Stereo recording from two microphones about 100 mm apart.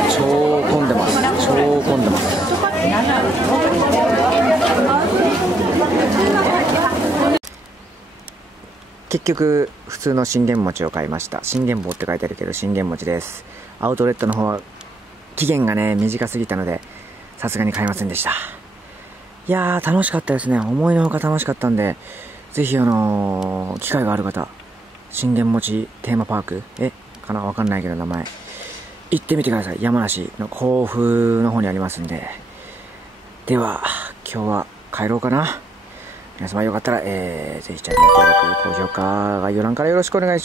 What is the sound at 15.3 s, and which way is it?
Speech, 25° right (ahead or behind).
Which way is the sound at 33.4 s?
20° right (ahead or behind).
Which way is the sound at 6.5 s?
40° right (ahead or behind).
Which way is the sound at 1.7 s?
10° right (ahead or behind).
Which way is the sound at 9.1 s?
30° right (ahead or behind).